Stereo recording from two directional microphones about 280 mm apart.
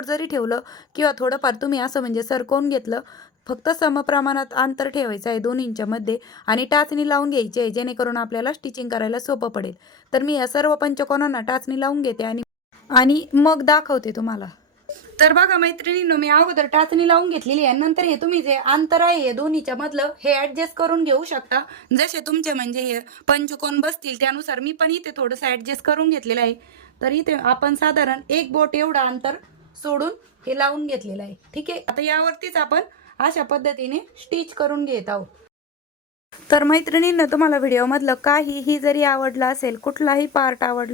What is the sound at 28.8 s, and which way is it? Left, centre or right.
Speech, right.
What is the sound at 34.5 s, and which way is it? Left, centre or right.
A woman's voice, centre.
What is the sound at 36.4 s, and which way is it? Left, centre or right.
Speech, centre.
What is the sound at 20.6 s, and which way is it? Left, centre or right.
Speech, centre.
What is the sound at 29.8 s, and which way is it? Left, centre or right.
A woman's voice, centre.